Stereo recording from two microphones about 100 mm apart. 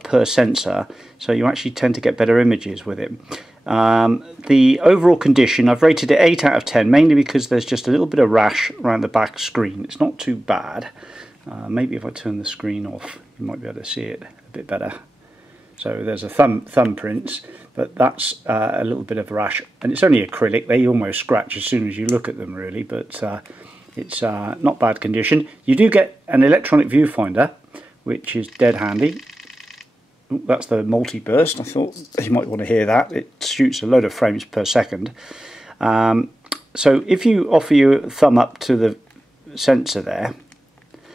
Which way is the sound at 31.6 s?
30° left (ahead or behind).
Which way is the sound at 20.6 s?
20° right (ahead or behind).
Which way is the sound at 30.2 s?
15° right (ahead or behind).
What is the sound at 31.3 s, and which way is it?
Speech, 20° left (ahead or behind).